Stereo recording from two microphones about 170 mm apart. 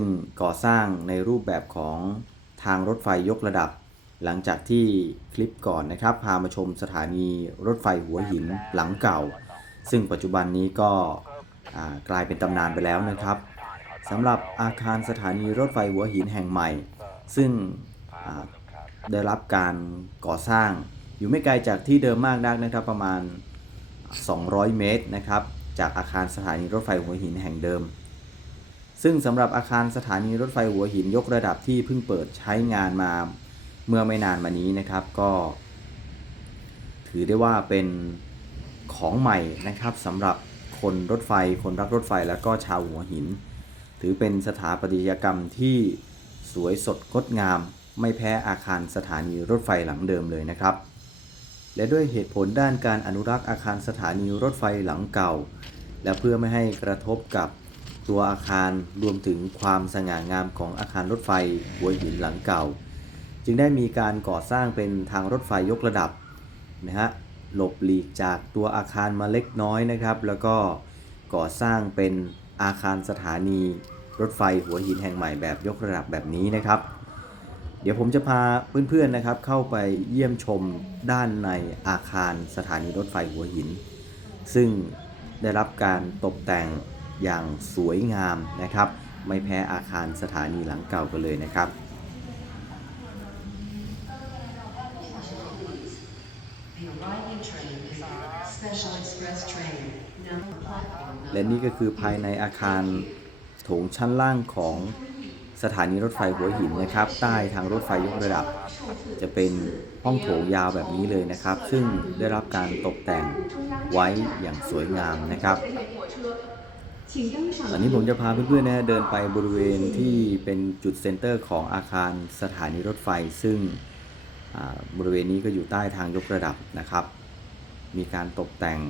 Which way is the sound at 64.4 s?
20° right (ahead or behind).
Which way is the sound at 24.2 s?
20° right (ahead or behind).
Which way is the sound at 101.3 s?
20° right (ahead or behind).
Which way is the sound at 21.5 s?
20° right (ahead or behind).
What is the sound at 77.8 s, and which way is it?
Speech, 20° right (ahead or behind).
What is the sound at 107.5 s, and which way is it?
Speech, 20° right (ahead or behind).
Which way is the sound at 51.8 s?
20° right (ahead or behind).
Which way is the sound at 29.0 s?
20° right (ahead or behind).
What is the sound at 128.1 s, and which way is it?
Speech, 20° right (ahead or behind).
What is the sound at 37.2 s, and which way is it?
Speech, 20° right (ahead or behind).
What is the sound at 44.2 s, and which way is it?
Speech, 20° right (ahead or behind).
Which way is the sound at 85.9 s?
20° right (ahead or behind).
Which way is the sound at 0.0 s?
20° right (ahead or behind).